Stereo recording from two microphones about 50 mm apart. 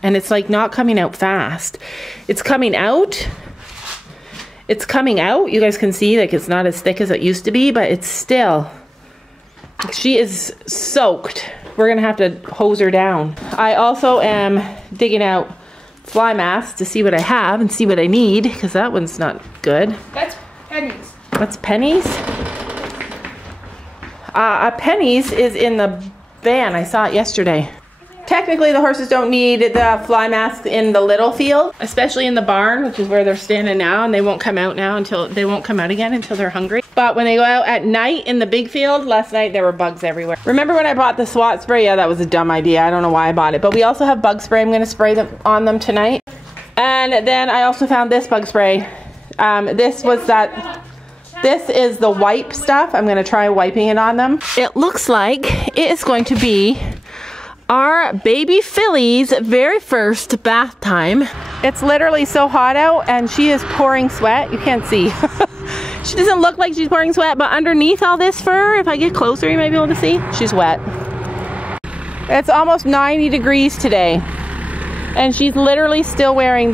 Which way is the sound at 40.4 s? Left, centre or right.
Centre.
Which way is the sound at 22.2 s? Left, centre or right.
Right.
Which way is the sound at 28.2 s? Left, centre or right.
Centre.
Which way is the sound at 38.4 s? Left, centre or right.
Centre.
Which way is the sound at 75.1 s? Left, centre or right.
Left.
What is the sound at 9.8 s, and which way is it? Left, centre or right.
Speech, centre.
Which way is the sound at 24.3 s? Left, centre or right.
Centre.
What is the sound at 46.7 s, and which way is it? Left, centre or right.
Speech, centre.